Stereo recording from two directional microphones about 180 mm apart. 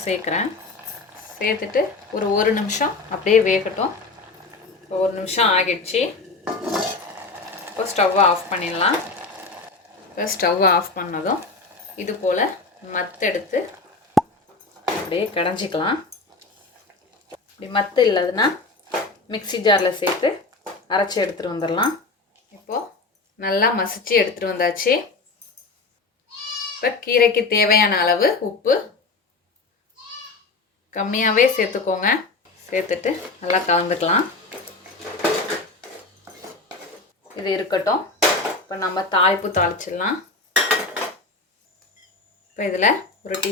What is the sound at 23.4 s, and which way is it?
Speech, 55° left (ahead or behind).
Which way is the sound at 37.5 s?
20° left (ahead or behind).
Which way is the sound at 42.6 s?
40° left (ahead or behind).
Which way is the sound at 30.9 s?
45° left (ahead or behind).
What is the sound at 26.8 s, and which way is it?
Speech, 55° left (ahead or behind).